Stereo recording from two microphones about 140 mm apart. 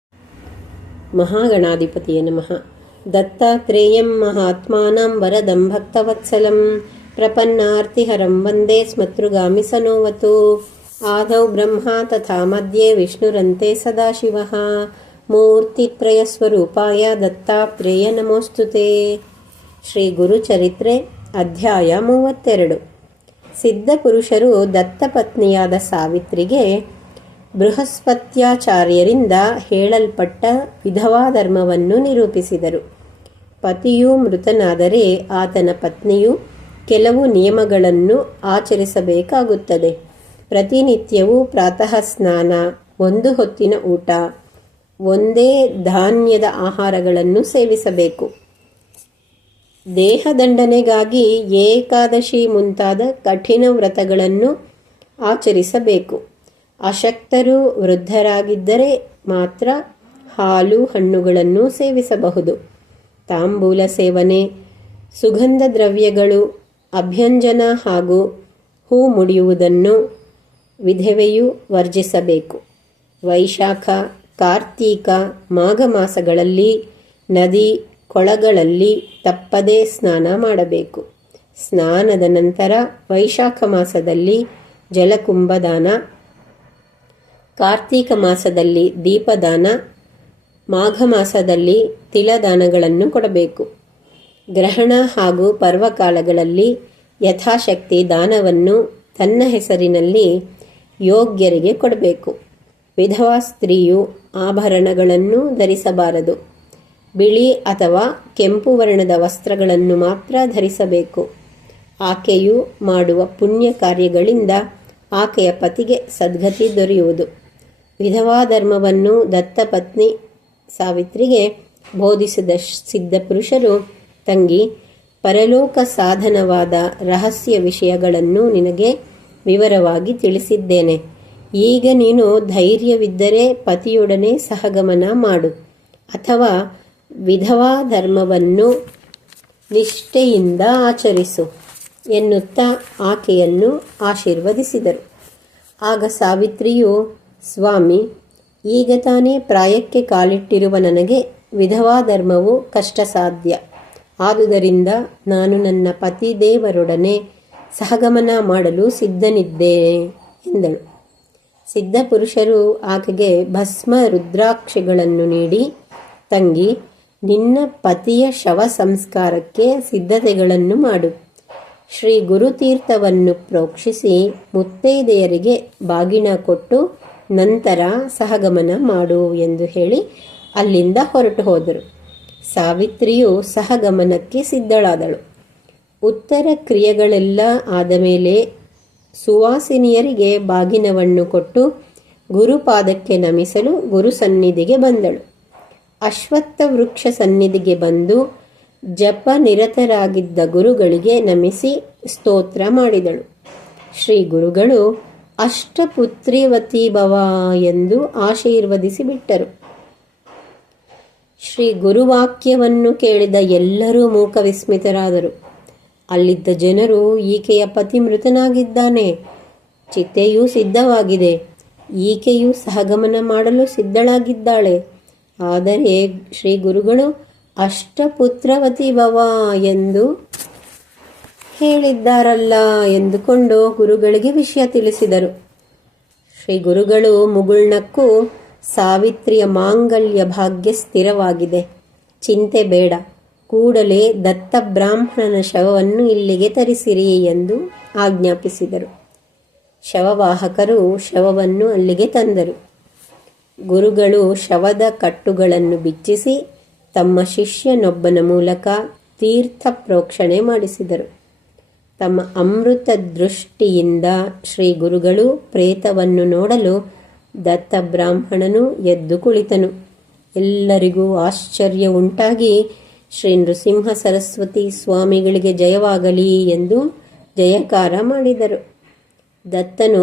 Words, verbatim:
మహాగణాధిపతియే నమః. దత్తాత్రేయం మహాత్మానం వరదం భక్తవత్సలం ప్రపన్నార్తిహరం వందే స్మతృగామి సనోవతు. ఆదౌ బ్రహ్మా తథా మధ్యే విష్ణురంతే సదాశివః. ಮೂರ್ತಿತ್ರಯಸ್ವರೂಪಾಯ ದತ್ತಾತ್ರೇಯ ನಮೋಸ್ತುತೆ. ಶ್ರೀ ಗುರುಚರಿತ್ರೆ ಅಧ್ಯಾಯ ಮೂವತ್ತೆರಡು. ಸಿದ್ಧಪುರುಷರು ದತ್ತಪತ್ನಿಯಾದ ಸಾವಿತ್ರಿಗೆ ಬೃಹಸ್ಪತ್ಯಾಚಾರ್ಯರಿಂದ ಹೇಳಲ್ಪಟ್ಟ ವಿಧವಾ ಧರ್ಮವನ್ನು ನಿರೂಪಿಸಿದರು. ಪತಿಯು ಮೃತನಾದರೆ ಆತನ ಪತ್ನಿಯು ಕೆಲವು ನಿಯಮಗಳನ್ನು ಆಚರಿಸಬೇಕಾಗುತ್ತದೆ. ಪ್ರತಿನಿತ್ಯವೂ ಪ್ರಾತಃ ಸ್ನಾನ, ಒಂದು ಹೊತ್ತಿನ ಊಟ, ಒಂದೇ ಧಾನ್ಯದ ಆಹಾರಗಳನ್ನು ಸೇವಿಸಬೇಕು. ದೇಹದಂಡನೆಗಾಗಿ ಏಕಾದಶಿ ಮುಂತಾದ ಕಠಿಣ ವ್ರತಗಳನ್ನು ಆಚರಿಸಬೇಕು. ಅಶಕ್ತರು ವೃದ್ಧರಾಗಿದ್ದರೆ ಮಾತ್ರ ಹಾಲು ಹಣ್ಣುಗಳನ್ನು ಸೇವಿಸಬಹುದು. ತಾಂಬೂಲ ಸೇವನೆ, ಸುಗಂಧ ದ್ರವ್ಯಗಳು, ಅಭ್ಯಂಜನ ಹಾಗೂ ಹೂ ಮುಡಿಯುವುದನ್ನು ವಿಧವೆಯು ವರ್ಜಿಸಬೇಕು. ವೈಶಾಖ, ಕಾರ್ತೀಕ, ಮಾಘ ಮಾಸಗಳಲ್ಲಿ ನದಿ ಕೊಳಗಳಲ್ಲಿ ತಪ್ಪದೇ ಸ್ನಾನ ಮಾಡಬೇಕು. ಸ್ನಾನದ ನಂತರ ವೈಶಾಖ ಮಾಸದಲ್ಲಿ ಜಲಕುಂಭದಾನ, ಕಾರ್ತೀಕ ಮಾಸದಲ್ಲಿ ದೀಪದಾನ, ಮಾಘ ಮಾಸದಲ್ಲಿ ತಿಲದಾನಗಳನ್ನು ಕೊಡಬೇಕು. ಗ್ರಹಣ ಹಾಗೂ ಪರ್ವಕಾಲಗಳಲ್ಲಿ ಯಥಾಶಕ್ತಿ ದಾನವನ್ನು ತನ್ನ ಹೆಸರಿನಲ್ಲಿ ಯೋಗ್ಯರಿಗೆ ಕೊಡಬೇಕು. ವಿಧವಾ ಸ್ತ್ರೀಯು ಆಭರಣಗಳನ್ನು ಧರಿಸಬಾರದು. ಬಿಳಿ ಅಥವಾ ಕೆಂಪು ವರ್ಣದ ವಸ್ತ್ರಗಳನ್ನು ಮಾತ್ರ ಧರಿಸಬೇಕು. ಆಕೆಯು ಮಾಡುವ ಪುಣ್ಯ ಕಾರ್ಯಗಳಿಂದ ಆಕೆಯ ಪತಿಗೆ ಸದ್ಗತಿ ದೊರೆಯುವುದು. ವಿಧವಾ ಧರ್ಮವನ್ನು ದತ್ತಪತ್ನಿ ಸಾವಿತ್ರಿಗೆ ಬೋಧಿಸಿದ ಸಿದ್ಧಪುರುಷರು, ತಂಗಿ, ಪರಲೋಕ ಸಾಧನವಾದ ರಹಸ್ಯ ವಿಷಯಗಳನ್ನು ನಿನಗೆ ವಿವರವಾಗಿ ತಿಳಿಸಿದ್ದೇನೆ. ಈಗ ನೀನು ಧೈರ್ಯವಿದ್ದರೆ ಪತಿಯೊಡನೆ ಸಹಗಮನ ಮಾಡು, ಅಥವಾ ವಿಧವಾ ಧರ್ಮವನ್ನು ನಿಷ್ಠೆಯಿಂದ ಆಚರಿಸು ಎನ್ನುತ್ತಾ ಆಕೆಯನ್ನು ಆಶೀರ್ವದಿಸಿದರು. ಆಗ ಸಾವಿತ್ರಿಯು, ಸ್ವಾಮಿ, ಈಗ ತಾನೇ ಪ್ರಾಯಕ್ಕೆ ಕಾಲಿಟ್ಟಿರುವ ನನಗೆ ವಿಧವಾ ಧರ್ಮವು ಕಷ್ಟ ಸಾಧ್ಯ. ಆದುದರಿಂದ ನಾನು ನನ್ನ ಪತಿದೇವರೊಡನೆ ಸಹಗಮನ ಮಾಡಲು ಸಿದ್ಧನಿದ್ದೇನೆ ಎಂದಳು. ಸಿದ್ಧಪುರುಷರು ಆಕೆಗೆ ಭಸ್ಮ ರುದ್ರಾಕ್ಷಿಗಳನ್ನು ನೀಡಿ, ತಂಗಿ, ನಿನ್ನ ಪತಿಯ ಶವ ಸಂಸ್ಕಾರಕ್ಕೆ ಸಿದ್ಧತೆಗಳನ್ನು ಮಾಡು. ಶ್ರೀ ಗುರುತೀರ್ಥವನ್ನು ಪ್ರೋಕ್ಷಿಸಿ ಮುತ್ತೈದೆಯರಿಗೆ ಬಾಗಿನ ಕೊಟ್ಟು ನಂತರ ಸಹಗಮನ ಮಾಡು ಎಂದು ಹೇಳಿ ಅಲ್ಲಿಂದ ಹೊರಟು ಹೋದರು. ಸಾವಿತ್ರಿಯು ಸಹಗಮನಕ್ಕೆ ಸಿದ್ಧಳಾದಳು. ಉತ್ತರ ಕ್ರಿಯೆಗಳೆಲ್ಲ ಆದ ಮೇಲೆ ಸುವಾಸಿನಿಯರಿಗೆ ಬಾಗಿನವನ್ನು ಕೊಟ್ಟು ಗುರುಪಾದಕ್ಕೆ ನಮಿಸಲು ಗುರು ಸನ್ನಿಧಿಗೆ ಬಂದಳು. ಅಶ್ವತ್ಥ ವೃಕ್ಷ ಸನ್ನಿಧಿಗೆ ಬಂದು ಜಪ ನಿರತರಾಗಿದ್ದ ಗುರುಗಳಿಗೆ ನಮಿಸಿ ಸ್ತೋತ್ರ ಮಾಡಿದಳು. ಶ್ರೀ ಗುರುಗಳು ಅಷ್ಟಪುತ್ರಿವತಿ ಭವ ಎಂದು ಆಶೀರ್ವದಿಸಿ ಬಿಟ್ಟರು. ಶ್ರೀ ಗುರುವಾಕ್ಯವನ್ನು ಕೇಳಿದ ಎಲ್ಲರೂ ಮೂಕ ವಿಸ್ಮಿತರಾದರು. ಅಲ್ಲಿದ್ದ ಜನರು, ಈಕೆಯ ಪತಿ ಮೃತನಾಗಿದ್ದಾನೆ, ಚಿತೆಯೂ ಸಿದ್ಧವಾಗಿದೆ, ಈಕೆಯು ಸಹಗಮನ ಮಾಡಲು ಸಿದ್ಧಳಾಗಿದ್ದಾಳೆ. ಆದರೆ ಶ್ರೀ ಗುರುಗಳು ಅಷ್ಟಪುತ್ರವತಿ ಭವ ಎಂದು ಹೇಳಿದ್ದಾರಲ್ಲ ಎಂದುಕೊಂಡು ಗುರುಗಳಿಗೆ ವಿಷಯ ತಿಳಿಸಿದರು. ಶ್ರೀ ಗುರುಗಳು ಮುಗುಳ್ನಕ್ಕೂ, ಸಾವಿತ್ರಿಯ ಮಾಂಗಲ್ಯ ಭಾಗ್ಯ ಸ್ಥಿರವಾಗಿದೆ, ಚಿಂತೆ ಬೇಡ, ಕೂಡಲೇ ದತ್ತ ಬ್ರಾಹ್ಮಣನ ಶವವನ್ನು ಇಲ್ಲಿಗೆ ತರಿಸಿರಿ ಎಂದು ಆಜ್ಞಾಪಿಸಿದರು. ಶವವಾಹಕರು ಶವವನ್ನು ಅಲ್ಲಿಗೆ ತಂದರು. ಗುರುಗಳು ಶವದ ಕಟ್ಟುಗಳನ್ನು ಬಿಚ್ಚಿಸಿ ತಮ್ಮ ಶಿಷ್ಯನೊಬ್ಬನ ಮೂಲಕ ತೀರ್ಥ ಪ್ರೋಕ್ಷಣೆ ಮಾಡಿಸಿದರು. ತಮ್ಮ ಅಮೃತ ದೃಷ್ಟಿಯಿಂದ ಶ್ರೀ ಗುರುಗಳು ಪ್ರೇತವನ್ನು ನೋಡಲು ದತ್ತ ಬ್ರಾಹ್ಮಣನು ಎದ್ದು ಕುಳಿತನು. ಎಲ್ಲರಿಗೂ ಆಶ್ಚರ್ಯ ಉಂಟಾಗಿ ಶ್ರೀ ನೃಸಿಂಹ ಸರಸ್ವತಿ ಸ್ವಾಮಿಗಳಿಗೆ ಜಯವಾಗಲಿ ಎಂದು ಜಯಕಾರ ಮಾಡಿದರು. ದತ್ತನು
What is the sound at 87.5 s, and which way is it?
Speech, 30° left (ahead or behind).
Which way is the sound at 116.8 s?
30° left (ahead or behind).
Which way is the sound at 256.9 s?
25° left (ahead or behind).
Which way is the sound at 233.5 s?
25° left (ahead or behind).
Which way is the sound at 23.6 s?
30° left (ahead or behind).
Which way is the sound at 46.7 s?
30° left (ahead or behind).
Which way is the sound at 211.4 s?
25° left (ahead or behind).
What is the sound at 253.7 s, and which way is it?
A woman's voice, 25° left (ahead or behind).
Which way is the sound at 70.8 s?
30° left (ahead or behind).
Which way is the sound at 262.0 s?
25° left (ahead or behind).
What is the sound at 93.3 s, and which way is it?
Speech, 30° left (ahead or behind).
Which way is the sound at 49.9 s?
30° left (ahead or behind).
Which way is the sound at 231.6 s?
30° left (ahead or behind).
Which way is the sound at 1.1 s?
30° left (ahead or behind).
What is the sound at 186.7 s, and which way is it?
A woman's voice, 25° left (ahead or behind).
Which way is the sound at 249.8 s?
25° left (ahead or behind).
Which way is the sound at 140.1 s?
30° left (ahead or behind).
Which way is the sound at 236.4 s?
25° left (ahead or behind).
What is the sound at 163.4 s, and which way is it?
Speech, 25° left (ahead or behind).